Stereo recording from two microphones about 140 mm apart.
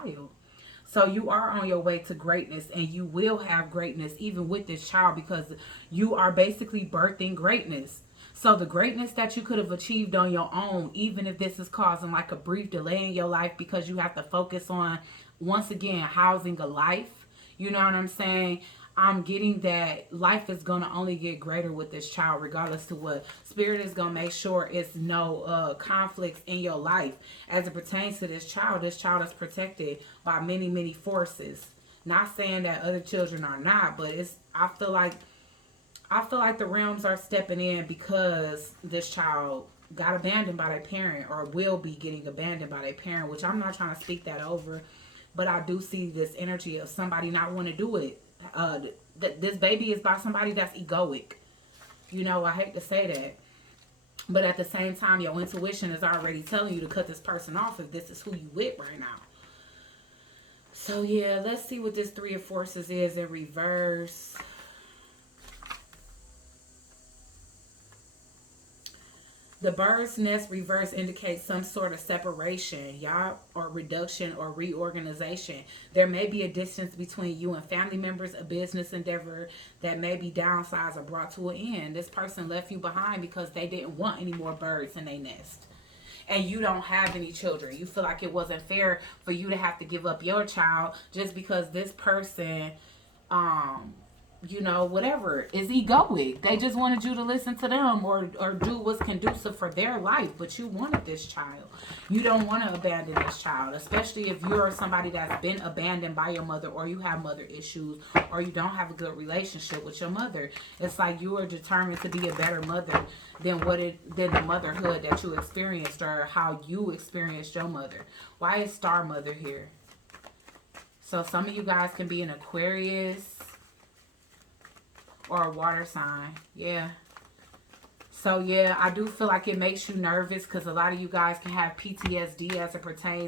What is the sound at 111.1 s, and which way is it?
Speech, 35° right (ahead or behind).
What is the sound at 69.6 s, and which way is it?
Speech, 45° right (ahead or behind).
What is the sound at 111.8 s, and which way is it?
Speech, 25° right (ahead or behind).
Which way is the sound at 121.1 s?
35° right (ahead or behind).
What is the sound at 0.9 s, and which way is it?
Speech, 35° right (ahead or behind).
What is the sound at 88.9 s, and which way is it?
Speech, 30° right (ahead or behind).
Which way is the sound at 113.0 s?
35° right (ahead or behind).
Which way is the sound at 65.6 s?
25° right (ahead or behind).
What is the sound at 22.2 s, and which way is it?
Speech, 35° right (ahead or behind).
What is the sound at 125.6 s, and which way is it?
Speech, 35° right (ahead or behind).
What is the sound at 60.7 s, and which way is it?
Speech, 45° right (ahead or behind).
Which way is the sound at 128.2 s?
35° right (ahead or behind).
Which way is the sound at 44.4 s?
30° right (ahead or behind).